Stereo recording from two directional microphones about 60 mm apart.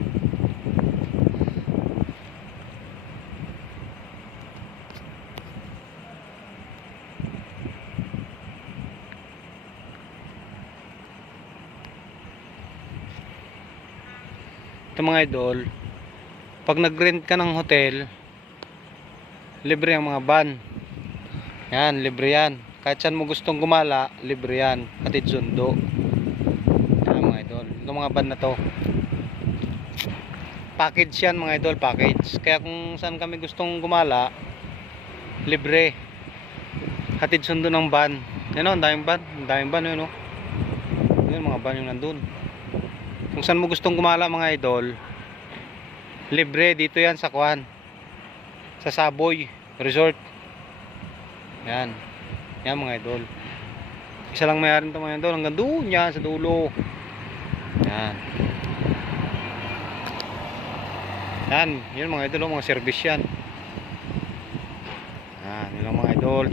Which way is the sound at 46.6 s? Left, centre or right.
Centre.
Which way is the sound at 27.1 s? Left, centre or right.
Centre.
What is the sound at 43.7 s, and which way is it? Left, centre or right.
Speech, centre.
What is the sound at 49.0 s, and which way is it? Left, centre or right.
Speech, centre.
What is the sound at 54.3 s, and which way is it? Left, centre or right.
Speech, centre.